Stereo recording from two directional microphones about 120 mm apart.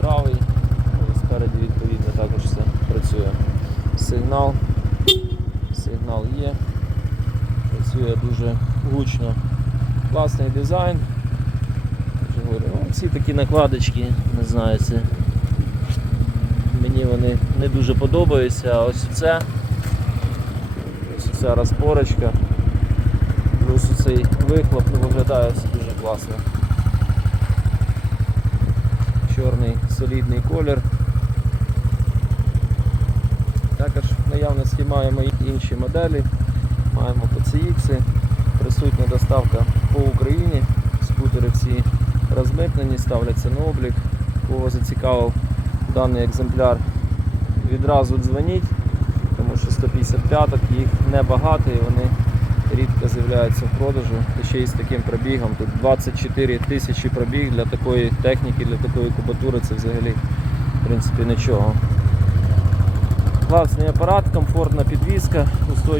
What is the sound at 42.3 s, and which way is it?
Speech, 20° right (ahead or behind).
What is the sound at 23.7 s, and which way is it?
Speech, 15° right (ahead or behind).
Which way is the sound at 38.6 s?
15° right (ahead or behind).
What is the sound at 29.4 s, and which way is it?
Speech, 15° right (ahead or behind).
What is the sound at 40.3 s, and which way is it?
Speech, 15° right (ahead or behind).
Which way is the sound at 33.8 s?
20° right (ahead or behind).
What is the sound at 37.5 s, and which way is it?
Speech, 25° right (ahead or behind).